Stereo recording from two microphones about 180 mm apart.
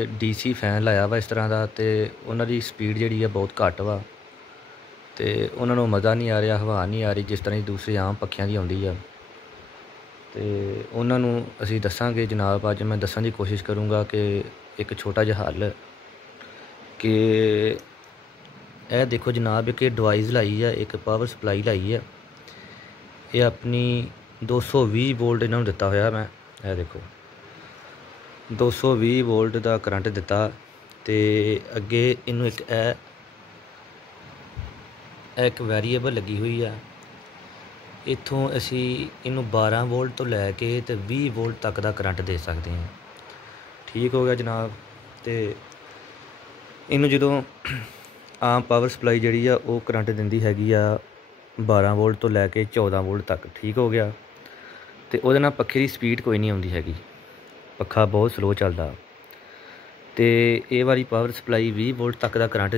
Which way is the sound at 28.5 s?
15° left (ahead or behind).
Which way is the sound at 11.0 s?
5° left (ahead or behind).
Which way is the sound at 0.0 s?
10° left (ahead or behind).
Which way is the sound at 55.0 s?
5° left (ahead or behind).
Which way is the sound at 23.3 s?
15° left (ahead or behind).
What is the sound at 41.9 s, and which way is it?
Speech, 20° left (ahead or behind).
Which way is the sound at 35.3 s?
25° left (ahead or behind).